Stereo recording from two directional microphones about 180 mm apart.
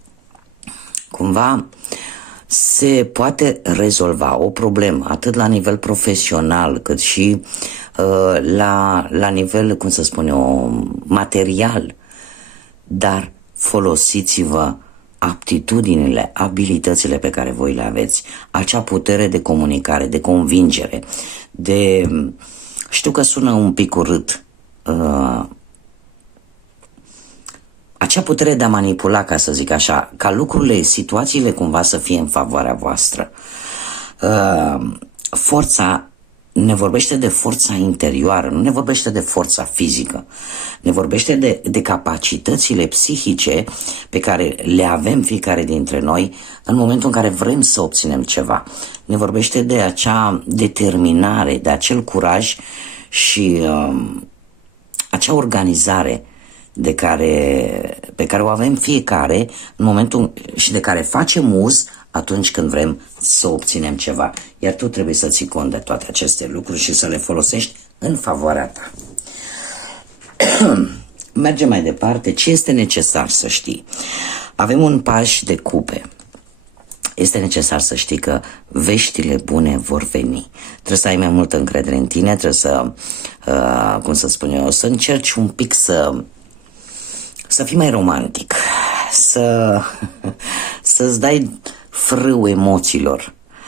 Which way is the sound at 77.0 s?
60° right (ahead or behind).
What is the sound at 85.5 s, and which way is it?
Speech, 25° right (ahead or behind).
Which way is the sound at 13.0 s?
40° right (ahead or behind).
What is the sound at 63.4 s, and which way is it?
Speech, 45° right (ahead or behind).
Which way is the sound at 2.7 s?
50° right (ahead or behind).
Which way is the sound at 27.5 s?
45° right (ahead or behind).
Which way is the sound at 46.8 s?
25° right (ahead or behind).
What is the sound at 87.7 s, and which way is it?
Speech, 45° right (ahead or behind).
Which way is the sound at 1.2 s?
50° right (ahead or behind).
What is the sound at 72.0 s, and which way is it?
Speech, 55° right (ahead or behind).